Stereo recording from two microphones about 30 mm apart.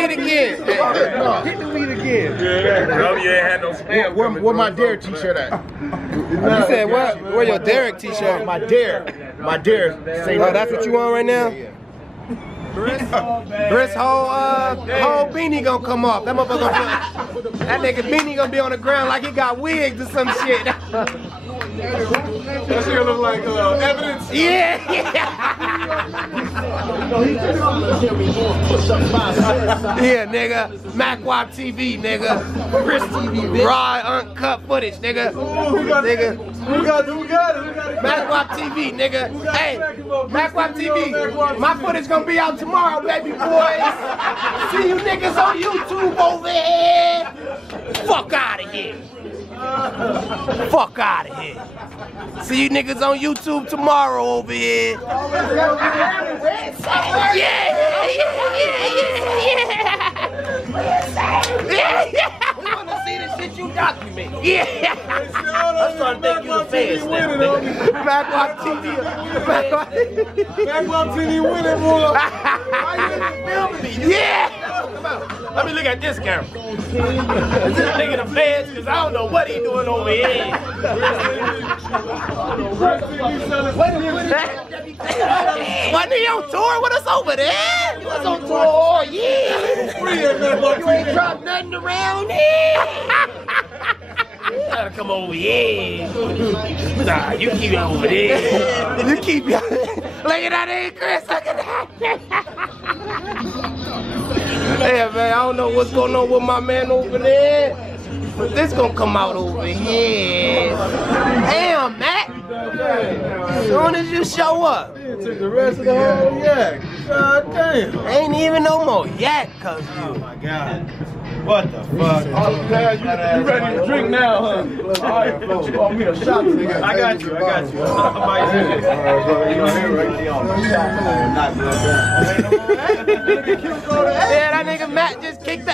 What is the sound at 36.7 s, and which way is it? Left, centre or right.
A man's voice, centre.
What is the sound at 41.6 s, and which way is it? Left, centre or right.
Speech, centre.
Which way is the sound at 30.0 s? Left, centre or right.
Centre.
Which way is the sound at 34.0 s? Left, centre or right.
Centre.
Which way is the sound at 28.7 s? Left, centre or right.
Right.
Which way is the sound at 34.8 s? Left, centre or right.
Centre.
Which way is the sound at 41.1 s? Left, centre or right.
Centre.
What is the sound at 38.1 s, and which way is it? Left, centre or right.
Speech, centre.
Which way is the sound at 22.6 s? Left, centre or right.
Left.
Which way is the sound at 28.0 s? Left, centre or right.
Right.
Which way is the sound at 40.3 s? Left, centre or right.
Centre.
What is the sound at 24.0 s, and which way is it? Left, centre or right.
Speech, centre.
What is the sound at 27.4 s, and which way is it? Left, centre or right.
Speech, right.